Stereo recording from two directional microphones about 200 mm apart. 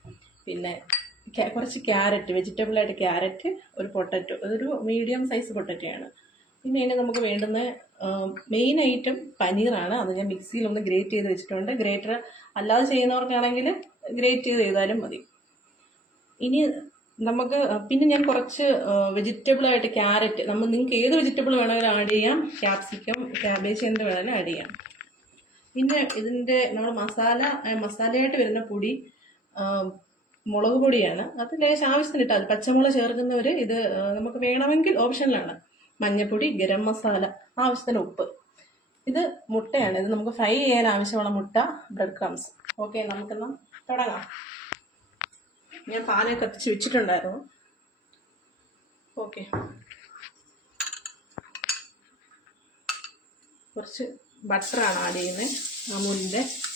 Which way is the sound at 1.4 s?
25° left (ahead or behind).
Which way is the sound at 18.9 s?
35° left (ahead or behind).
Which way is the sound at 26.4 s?
40° left (ahead or behind).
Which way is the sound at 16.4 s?
35° left (ahead or behind).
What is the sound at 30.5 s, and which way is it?
A woman's voice, 40° left (ahead or behind).